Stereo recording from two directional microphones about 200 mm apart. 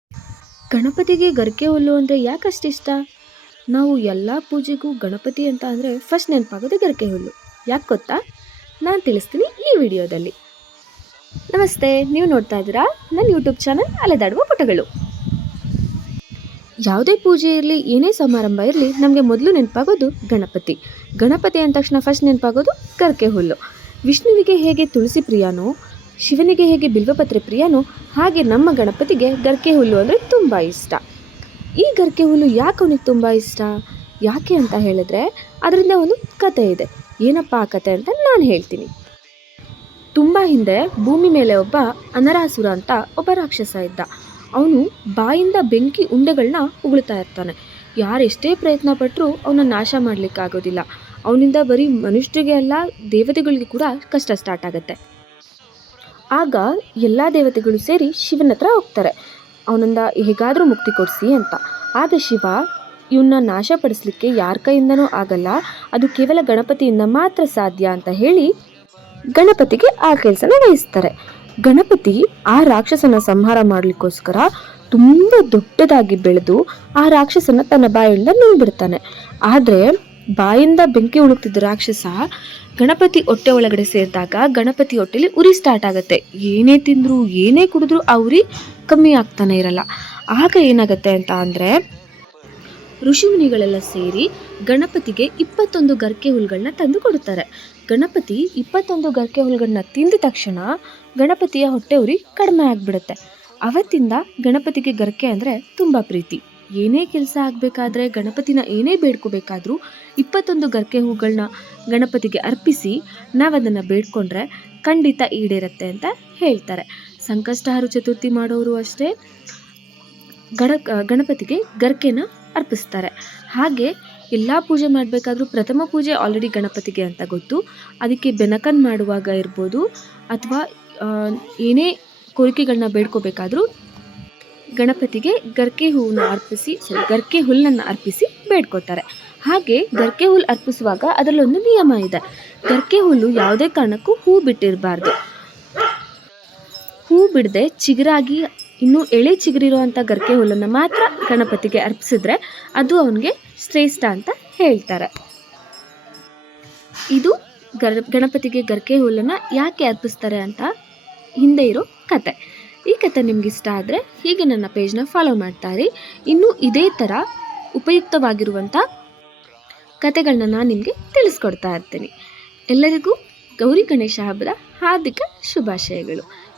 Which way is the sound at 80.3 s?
Centre (ahead or behind).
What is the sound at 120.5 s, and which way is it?
Speech, 5° right (ahead or behind).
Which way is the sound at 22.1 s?
15° right (ahead or behind).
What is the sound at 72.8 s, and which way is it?
A woman's voice, 20° left (ahead or behind).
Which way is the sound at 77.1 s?
Centre (ahead or behind).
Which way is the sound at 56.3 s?
15° left (ahead or behind).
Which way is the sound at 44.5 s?
5° right (ahead or behind).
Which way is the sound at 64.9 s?
5° left (ahead or behind).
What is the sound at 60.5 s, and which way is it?
Speech, centre (ahead or behind).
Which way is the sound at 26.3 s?
10° right (ahead or behind).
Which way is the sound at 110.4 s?
10° right (ahead or behind).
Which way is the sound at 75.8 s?
Centre (ahead or behind).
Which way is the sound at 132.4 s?
Centre (ahead or behind).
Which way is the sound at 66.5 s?
20° left (ahead or behind).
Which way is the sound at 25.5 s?
Centre (ahead or behind).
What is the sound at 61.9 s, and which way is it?
Speech, 20° left (ahead or behind).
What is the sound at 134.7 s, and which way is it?
Speech, 10° right (ahead or behind).